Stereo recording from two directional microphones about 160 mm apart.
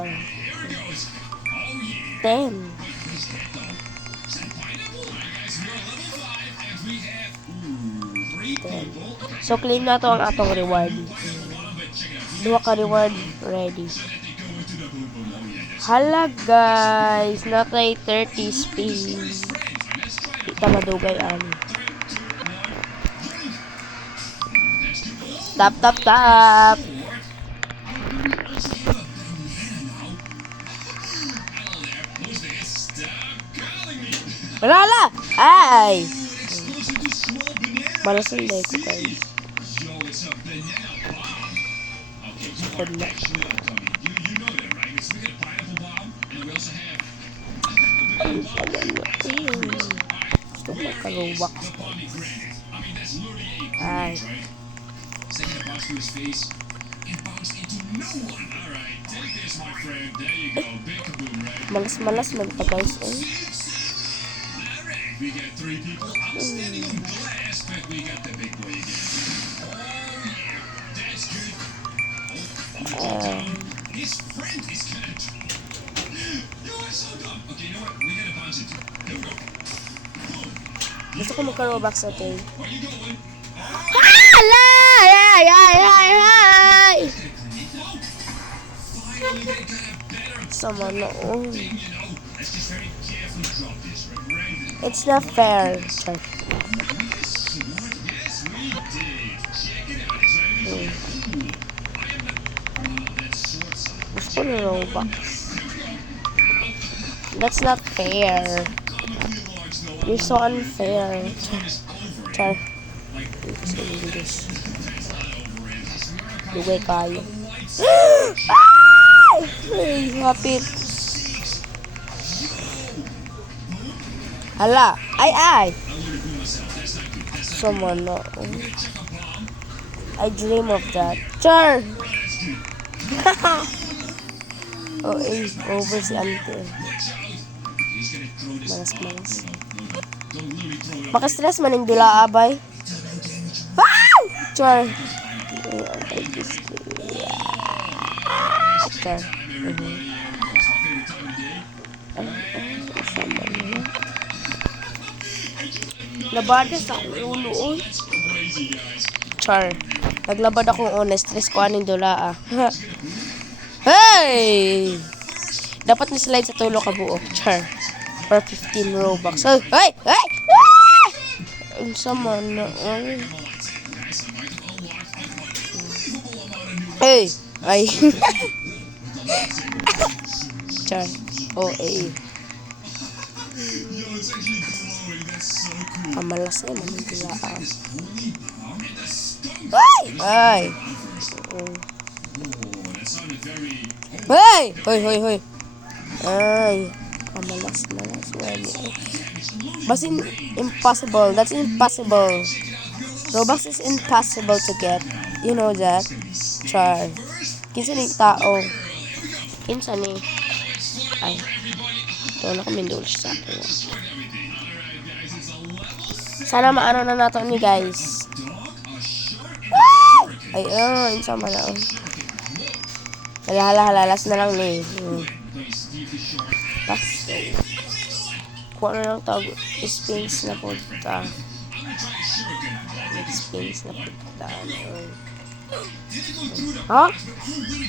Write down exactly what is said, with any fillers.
Damn. Damn. So, claim na to ang atong reward. Duha ka reward. Ready. Hala, guys. Natay thirty spin. Kita madugay, ani. Tap, tap, tap. Wala! Ay! Malasunday ko tayo. Wala. Gusto ko kaluwak. Ay. Malas-malas magpa guys eh. We got three people outstanding on glass, but we got the big boy again. Oh yeah, that's good. Oh, on the down. His friend is kind of. You are so dumb. Okay, you know what? We gotta bounce it. Here we go. Gusto ko magka-robux natin. Where you going? Hala! Ay, ay, ay, ay! Sama noon. It's not fair. Check. Hmm. Gusto ko na Robux. That's not fair. You're so unfair. Char. Gusto ko this. Dugay kayo. Ay! Hapit. Hala! Ay, ay! Someone, no. I dream of that. Char! Oh, eh. Over si Ante. Malas, malas. Maka-stress man yung dula, abay. Ah! Char! Char. Uh-huh. Ay, ay. Someone, no. Labada sa akong ulo. Char. Naglabad akong una. Stress ko aning dula ah. Hey! Dapat ni-slide sa tulo ka buo. Char. For fifteen Robux. Hey! Hey! Hey! Ang sama na. Hey! Ay. Char. Oh, eh. Kamalas eh, manitilaan. Ay! Ay! Ay! Hoy, hoy, hoy! Ay! Kamalas, malas. Basin, impossible. That's impossible. Robux is impossible to get. You know that? Char. Kinsa ni tao? Kinsa ni? Ay. Ito na kami doon sa ako. Sana maano na nato ni guys. Ay, oh, insama na. Hala, hala, hala. Last na lang ni. Hmm. Last. Kuha na lang tawag. Space na punta. Space na punta. Ha?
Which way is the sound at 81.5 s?
20° right (ahead or behind).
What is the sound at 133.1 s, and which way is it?
Speech, 15° right (ahead or behind).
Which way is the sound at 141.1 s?
15° right (ahead or behind).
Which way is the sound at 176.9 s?
Centre (ahead or behind).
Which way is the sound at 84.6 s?
50° right (ahead or behind).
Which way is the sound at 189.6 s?
15° left (ahead or behind).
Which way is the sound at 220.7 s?
15° left (ahead or behind).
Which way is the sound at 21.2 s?
25° right (ahead or behind).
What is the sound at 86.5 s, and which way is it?
Child singing, 55° right (ahead or behind).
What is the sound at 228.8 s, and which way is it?
Speech, 5° left (ahead or behind).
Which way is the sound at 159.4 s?
Centre (ahead or behind).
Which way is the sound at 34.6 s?
15° right (ahead or behind).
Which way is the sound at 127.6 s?
30° right (ahead or behind).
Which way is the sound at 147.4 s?
10° right (ahead or behind).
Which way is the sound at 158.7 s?
55° right (ahead or behind).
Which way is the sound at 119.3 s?
15° right (ahead or behind).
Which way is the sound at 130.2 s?
15° right (ahead or behind).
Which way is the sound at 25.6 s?
5° right (ahead or behind).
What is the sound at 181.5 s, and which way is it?
Speech, 10° left (ahead or behind).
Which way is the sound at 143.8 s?
15° right (ahead or behind).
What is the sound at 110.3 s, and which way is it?
A woman's voice, centre (ahead or behind).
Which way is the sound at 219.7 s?
20° left (ahead or behind).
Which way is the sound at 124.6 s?
20° right (ahead or behind).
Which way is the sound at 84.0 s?
85° right.